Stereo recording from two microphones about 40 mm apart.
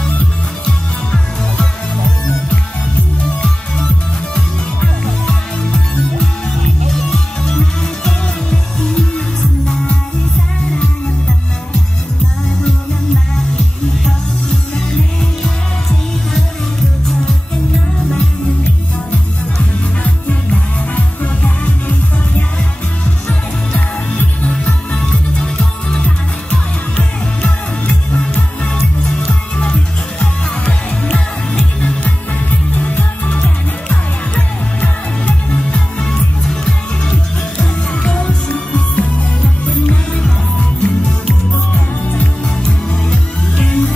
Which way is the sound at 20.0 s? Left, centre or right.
Left.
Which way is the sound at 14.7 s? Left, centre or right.
Left.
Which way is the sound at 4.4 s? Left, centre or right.
Left.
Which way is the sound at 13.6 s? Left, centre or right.
Centre.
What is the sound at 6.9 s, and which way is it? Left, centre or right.
Music, centre.